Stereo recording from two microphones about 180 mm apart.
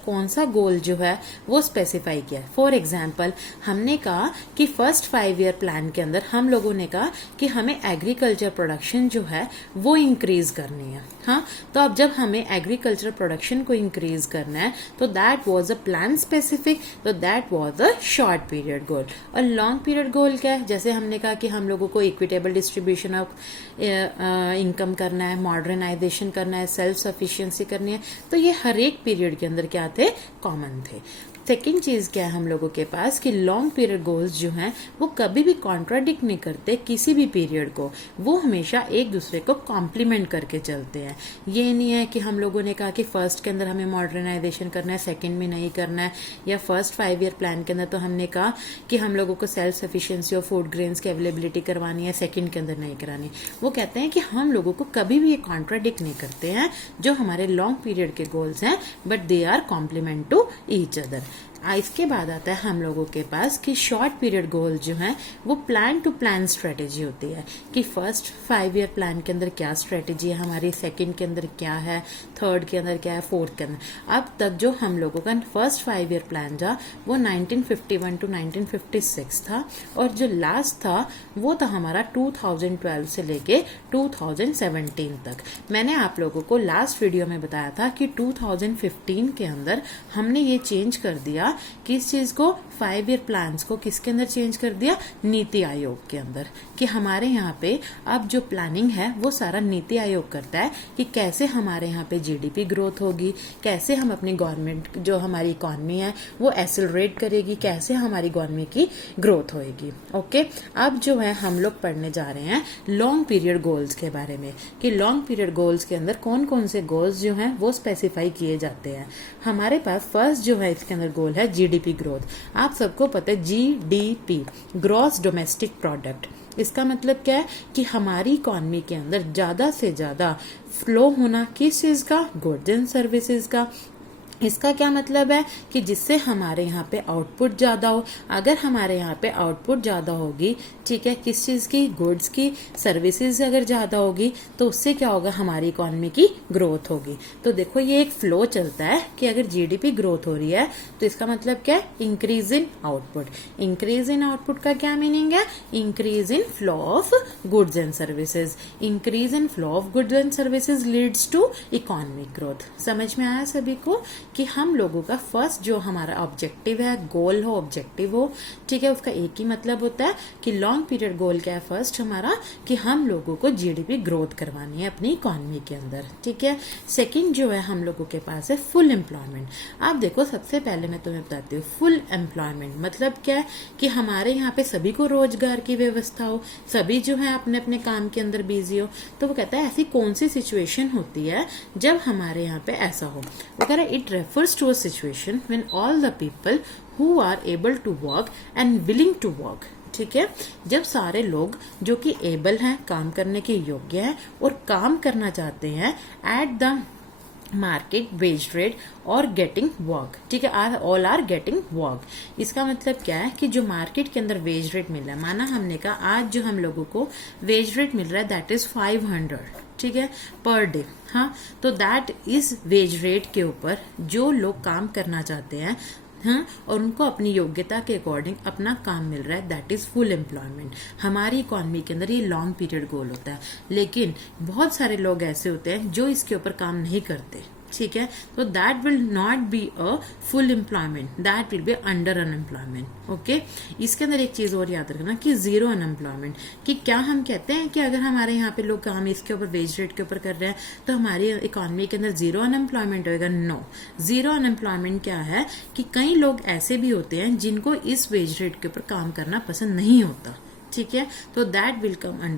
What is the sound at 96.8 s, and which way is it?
A woman's voice, 65° left (ahead or behind).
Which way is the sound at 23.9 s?
65° left (ahead or behind).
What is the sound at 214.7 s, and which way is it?
Speech, 70° left (ahead or behind).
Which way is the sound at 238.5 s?
70° left (ahead or behind).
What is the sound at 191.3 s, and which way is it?
A woman's voice, 75° left (ahead or behind).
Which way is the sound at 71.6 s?
65° left (ahead or behind).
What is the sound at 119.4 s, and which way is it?
A woman's voice, 55° left (ahead or behind).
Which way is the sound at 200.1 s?
80° left.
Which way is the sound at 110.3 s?
60° left (ahead or behind).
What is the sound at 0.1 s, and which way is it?
A woman's voice, 60° left (ahead or behind).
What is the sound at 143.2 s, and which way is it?
A woman's voice, 60° left (ahead or behind).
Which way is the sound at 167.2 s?
70° left (ahead or behind).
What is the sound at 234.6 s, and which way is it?
Speech, 75° left (ahead or behind).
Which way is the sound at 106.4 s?
60° left (ahead or behind).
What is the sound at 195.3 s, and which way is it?
A woman's voice, 85° left.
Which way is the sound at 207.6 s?
80° left.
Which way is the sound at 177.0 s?
75° left (ahead or behind).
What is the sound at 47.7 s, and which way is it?
A woman's voice, 70° left (ahead or behind).